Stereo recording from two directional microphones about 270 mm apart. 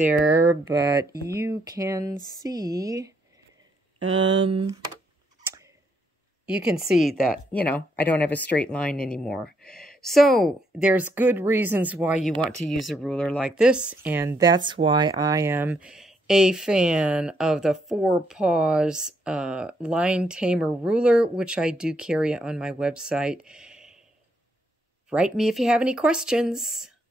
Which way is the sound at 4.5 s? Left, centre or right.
Centre.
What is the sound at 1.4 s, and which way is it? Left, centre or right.
Speech, centre.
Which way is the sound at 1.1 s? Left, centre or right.
Right.